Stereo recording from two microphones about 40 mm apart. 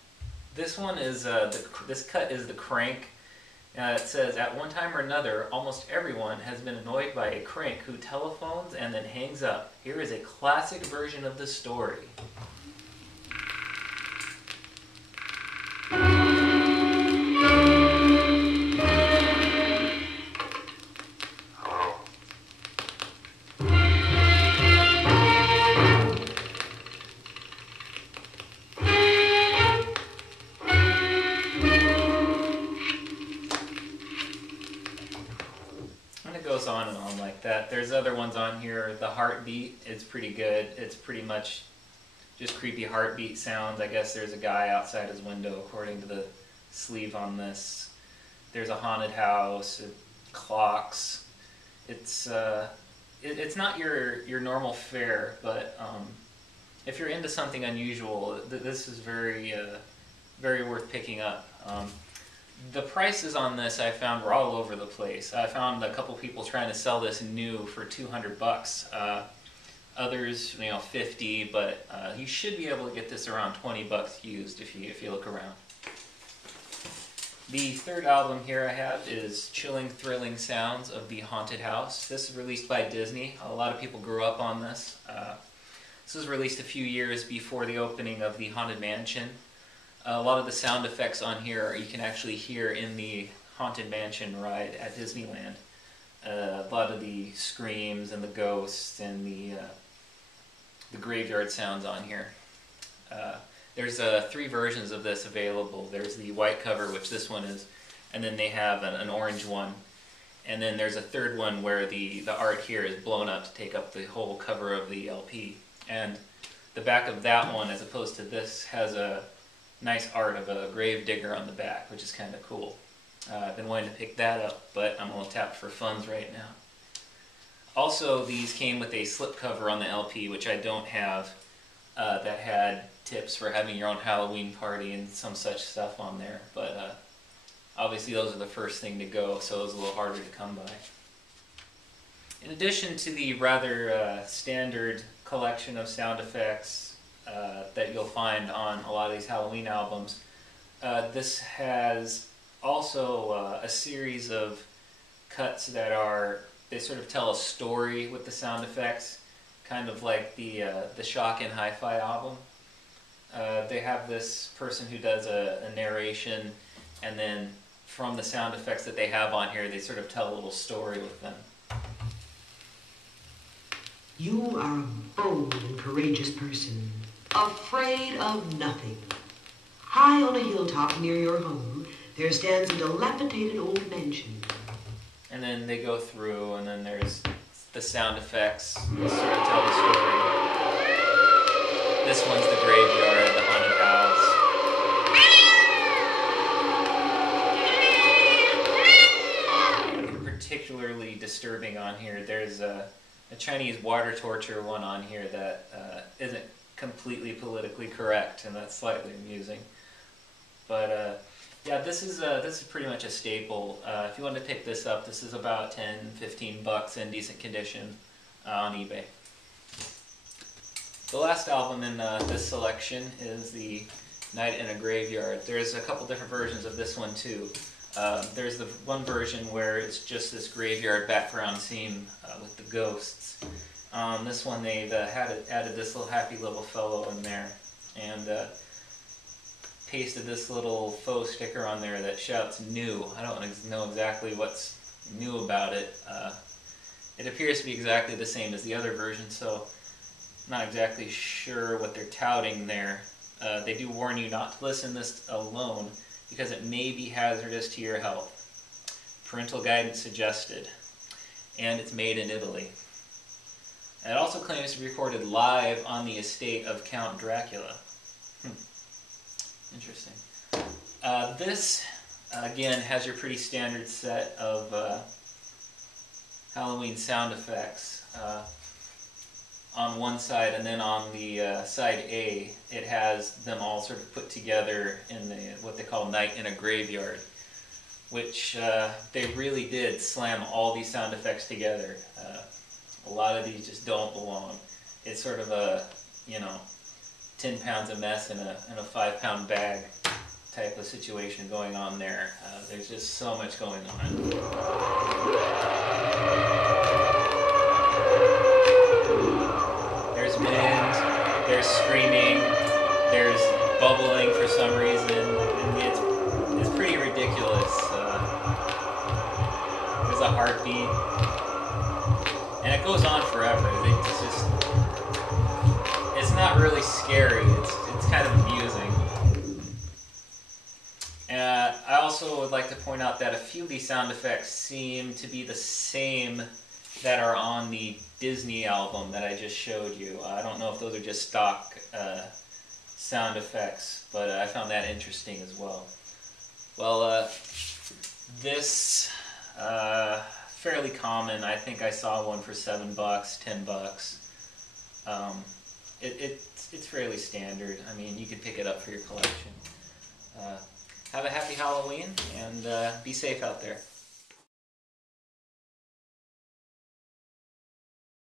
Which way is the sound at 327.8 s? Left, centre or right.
Centre.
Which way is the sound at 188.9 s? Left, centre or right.
Centre.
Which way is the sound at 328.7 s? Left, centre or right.
Centre.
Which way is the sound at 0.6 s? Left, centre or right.
Centre.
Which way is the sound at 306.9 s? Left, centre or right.
Right.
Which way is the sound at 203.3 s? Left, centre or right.
Centre.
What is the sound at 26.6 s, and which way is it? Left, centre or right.
Typing, centre.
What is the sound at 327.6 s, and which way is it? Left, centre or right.
Speech, centre.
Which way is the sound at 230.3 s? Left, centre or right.
Centre.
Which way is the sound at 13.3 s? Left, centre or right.
Centre.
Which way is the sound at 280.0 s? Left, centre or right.
Centre.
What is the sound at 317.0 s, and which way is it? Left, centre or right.
Music, centre.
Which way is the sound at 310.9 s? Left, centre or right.
Centre.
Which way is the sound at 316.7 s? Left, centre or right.
Right.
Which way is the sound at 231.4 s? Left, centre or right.
Centre.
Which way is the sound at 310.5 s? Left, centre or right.
Centre.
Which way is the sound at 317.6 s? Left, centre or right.
Centre.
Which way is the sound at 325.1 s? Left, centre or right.
Centre.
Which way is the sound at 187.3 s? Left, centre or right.
Centre.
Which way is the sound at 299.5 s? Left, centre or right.
Centre.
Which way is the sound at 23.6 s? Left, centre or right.
Centre.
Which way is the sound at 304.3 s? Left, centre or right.
Centre.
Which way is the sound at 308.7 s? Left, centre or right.
Centre.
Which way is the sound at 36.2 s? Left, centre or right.
Centre.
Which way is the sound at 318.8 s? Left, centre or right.
Centre.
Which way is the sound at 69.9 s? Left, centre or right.
Centre.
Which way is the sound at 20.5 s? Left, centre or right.
Centre.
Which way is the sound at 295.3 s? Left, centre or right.
Centre.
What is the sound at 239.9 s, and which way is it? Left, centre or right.
Speech, centre.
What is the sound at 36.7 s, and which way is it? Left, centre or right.
Speech, centre.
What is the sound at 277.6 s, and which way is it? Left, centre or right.
Speech, centre.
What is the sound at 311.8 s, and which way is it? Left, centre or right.
Music, centre.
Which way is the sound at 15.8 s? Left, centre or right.
Centre.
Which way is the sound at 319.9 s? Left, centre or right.
Centre.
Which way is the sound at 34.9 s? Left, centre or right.
Centre.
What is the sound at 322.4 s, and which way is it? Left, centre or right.
A man's voice, centre.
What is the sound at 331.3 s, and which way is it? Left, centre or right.
Speech, centre.